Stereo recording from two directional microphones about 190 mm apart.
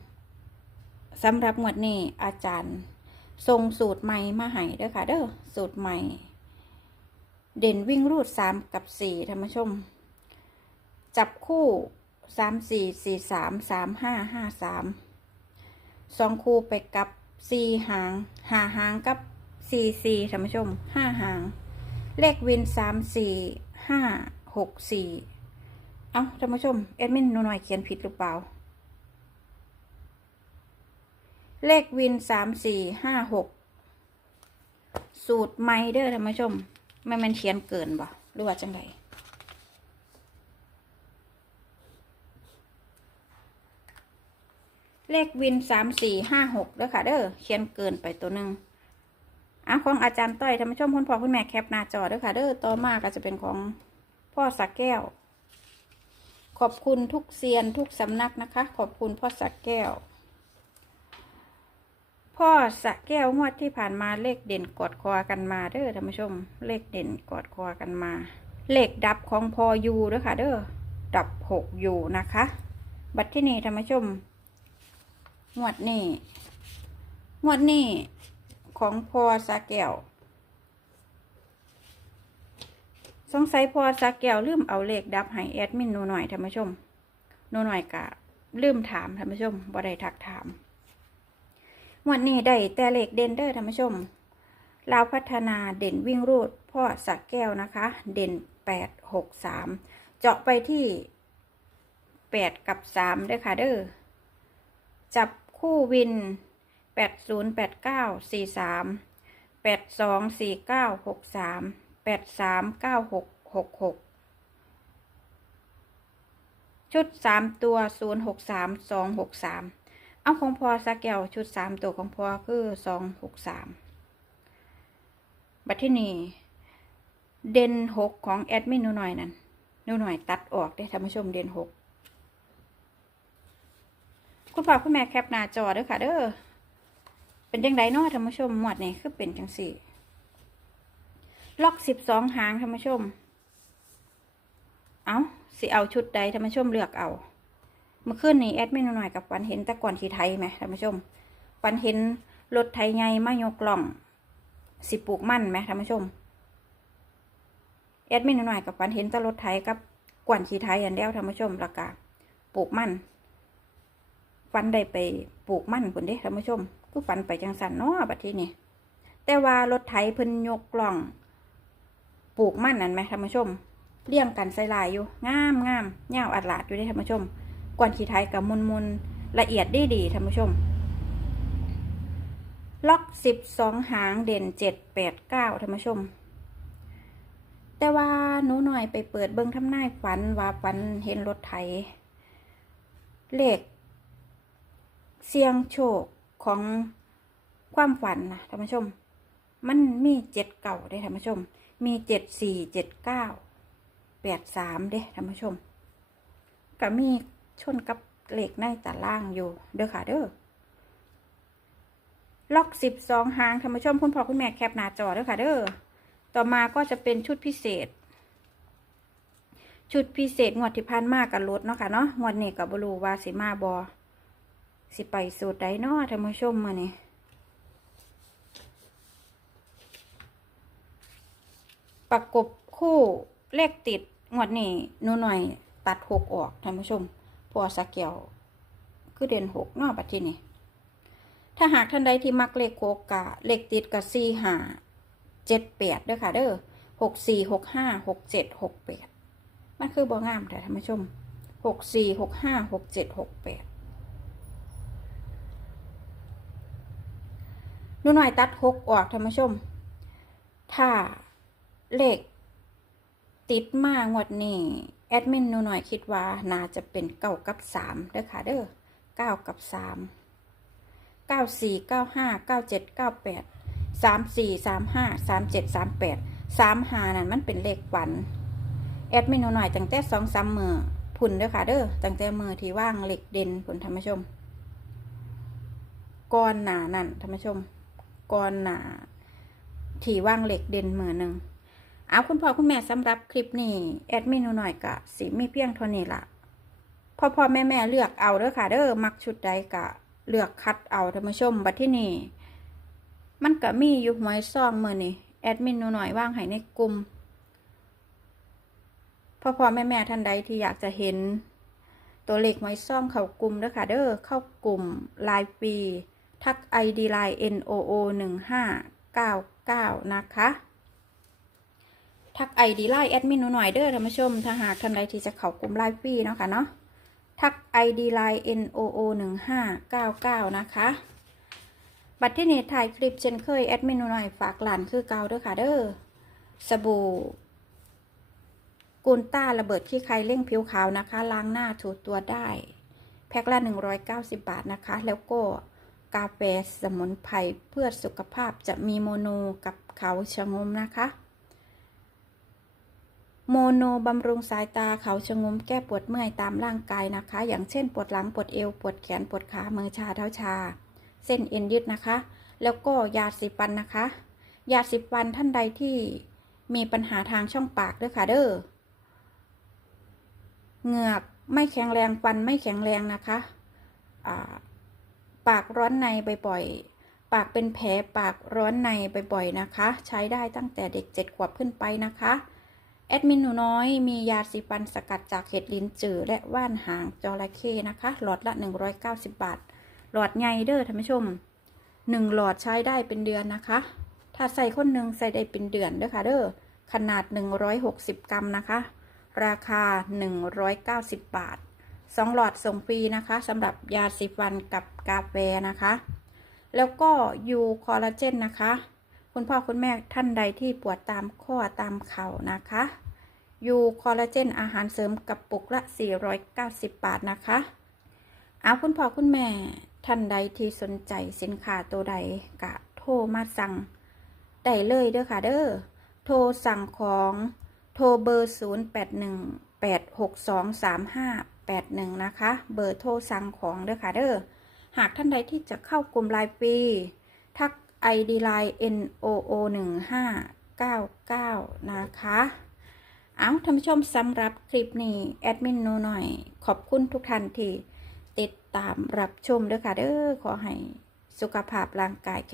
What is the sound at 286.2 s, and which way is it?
A woman's voice, 15° left (ahead or behind).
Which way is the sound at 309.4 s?
10° left (ahead or behind).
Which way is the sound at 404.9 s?
15° left (ahead or behind).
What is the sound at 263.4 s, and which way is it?
A woman's voice, 20° left (ahead or behind).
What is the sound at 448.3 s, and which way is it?
A woman's voice, 25° left (ahead or behind).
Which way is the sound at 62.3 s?
10° left (ahead or behind).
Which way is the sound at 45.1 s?
35° left (ahead or behind).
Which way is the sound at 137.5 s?
5° left (ahead or behind).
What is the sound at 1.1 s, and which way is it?
A woman's voice, 30° left (ahead or behind).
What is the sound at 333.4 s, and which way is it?
A woman's voice, 15° left (ahead or behind).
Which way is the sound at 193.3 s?
15° left (ahead or behind).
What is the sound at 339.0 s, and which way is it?
A woman's voice, 15° left (ahead or behind).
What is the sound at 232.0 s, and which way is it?
A woman's voice, centre (ahead or behind).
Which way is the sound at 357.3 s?
15° left (ahead or behind).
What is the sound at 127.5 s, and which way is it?
A woman's voice, 5° left (ahead or behind).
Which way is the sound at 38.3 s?
20° left (ahead or behind).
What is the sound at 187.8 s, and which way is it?
A woman's voice, 20° left (ahead or behind).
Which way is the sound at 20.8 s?
25° left (ahead or behind).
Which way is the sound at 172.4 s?
20° left (ahead or behind).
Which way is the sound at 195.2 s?
15° left (ahead or behind).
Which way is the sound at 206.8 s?
10° left (ahead or behind).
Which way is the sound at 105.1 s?
10° left (ahead or behind).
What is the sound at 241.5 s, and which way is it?
A woman's voice, 25° left (ahead or behind).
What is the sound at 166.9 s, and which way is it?
A woman's voice, 15° left (ahead or behind).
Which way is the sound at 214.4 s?
10° left (ahead or behind).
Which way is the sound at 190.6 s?
20° left (ahead or behind).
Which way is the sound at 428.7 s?
15° left (ahead or behind).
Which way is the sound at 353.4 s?
15° left (ahead or behind).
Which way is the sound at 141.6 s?
10° left (ahead or behind).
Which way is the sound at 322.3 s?
25° left (ahead or behind).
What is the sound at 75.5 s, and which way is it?
Speech, 20° left (ahead or behind).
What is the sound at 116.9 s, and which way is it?
Speech, 5° left (ahead or behind).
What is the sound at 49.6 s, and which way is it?
A woman's voice, 10° left (ahead or behind).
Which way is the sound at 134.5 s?
10° left (ahead or behind).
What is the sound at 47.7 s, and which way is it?
A woman's voice, 5° left (ahead or behind).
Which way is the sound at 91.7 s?
15° left (ahead or behind).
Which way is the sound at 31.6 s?
15° left (ahead or behind).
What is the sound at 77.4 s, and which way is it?
Speech, 25° left (ahead or behind).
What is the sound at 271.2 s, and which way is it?
Speech, 20° left (ahead or behind).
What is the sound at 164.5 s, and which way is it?
A woman's voice, 10° left (ahead or behind).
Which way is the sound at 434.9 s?
30° left (ahead or behind).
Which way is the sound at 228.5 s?
35° left (ahead or behind).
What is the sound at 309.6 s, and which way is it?
Speech, 20° left (ahead or behind).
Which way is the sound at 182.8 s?
15° left (ahead or behind).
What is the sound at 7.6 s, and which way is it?
A woman's voice, 20° left (ahead or behind).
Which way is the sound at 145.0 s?
10° left (ahead or behind).